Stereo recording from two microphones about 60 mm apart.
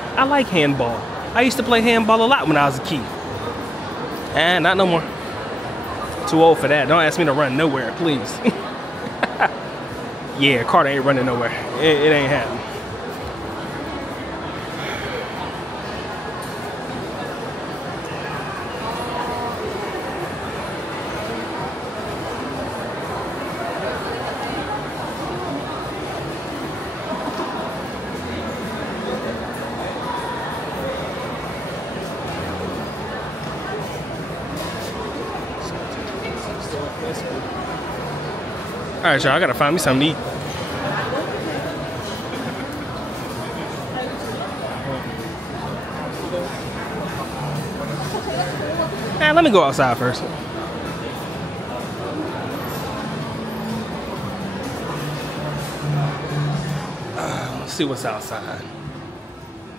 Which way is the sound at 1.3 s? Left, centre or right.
Centre.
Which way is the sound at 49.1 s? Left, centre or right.
Centre.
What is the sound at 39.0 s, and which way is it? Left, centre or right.
Speech, centre.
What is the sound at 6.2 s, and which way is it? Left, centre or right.
Speech, centre.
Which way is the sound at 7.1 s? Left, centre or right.
Centre.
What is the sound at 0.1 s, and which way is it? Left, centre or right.
Speech, left.